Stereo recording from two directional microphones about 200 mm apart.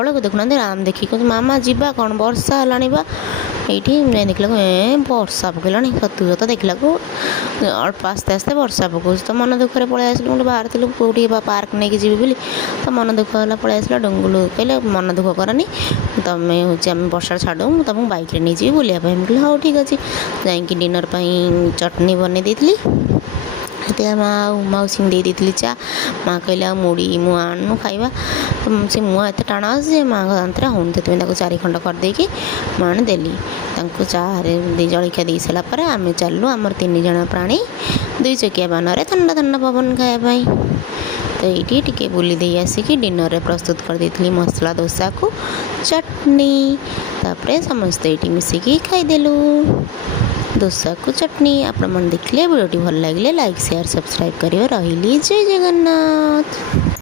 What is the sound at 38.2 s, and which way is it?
Speech, 45° left (ahead or behind).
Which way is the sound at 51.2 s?
45° left (ahead or behind).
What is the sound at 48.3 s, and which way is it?
Speech, 45° left (ahead or behind).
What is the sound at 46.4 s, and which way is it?
Speech, 45° left (ahead or behind).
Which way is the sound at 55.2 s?
45° left (ahead or behind).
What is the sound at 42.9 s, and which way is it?
Speech, 45° left (ahead or behind).